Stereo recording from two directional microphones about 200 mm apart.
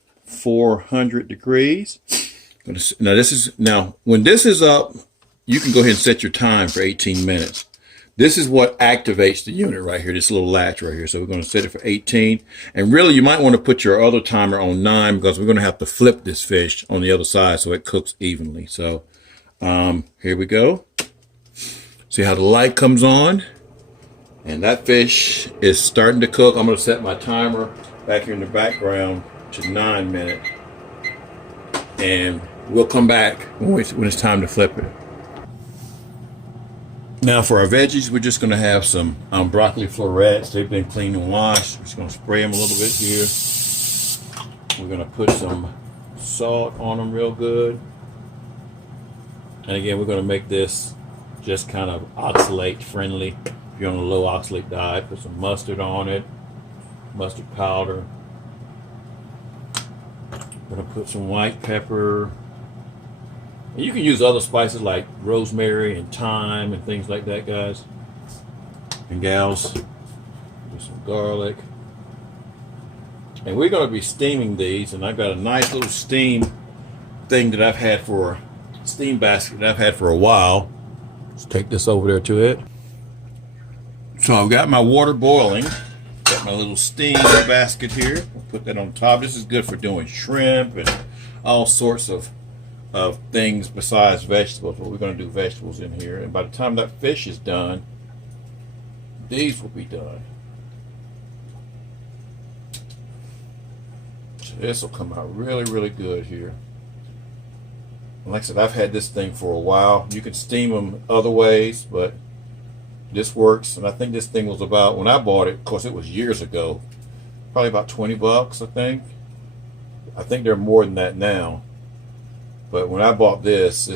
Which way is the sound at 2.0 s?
40° right (ahead or behind).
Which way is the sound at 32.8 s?
50° right (ahead or behind).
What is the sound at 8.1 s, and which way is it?
Speech, 55° right (ahead or behind).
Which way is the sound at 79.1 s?
55° right (ahead or behind).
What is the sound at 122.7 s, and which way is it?
Speech, 40° right (ahead or behind).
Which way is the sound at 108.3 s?
40° right (ahead or behind).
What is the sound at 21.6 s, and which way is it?
Speech, 60° right (ahead or behind).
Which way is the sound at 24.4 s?
55° right (ahead or behind).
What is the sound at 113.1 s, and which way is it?
Speech, 40° right (ahead or behind).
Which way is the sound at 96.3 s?
45° right (ahead or behind).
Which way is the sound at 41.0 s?
50° right (ahead or behind).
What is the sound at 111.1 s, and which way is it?
Speech, 40° right (ahead or behind).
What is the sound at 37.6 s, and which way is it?
Speech, 55° right (ahead or behind).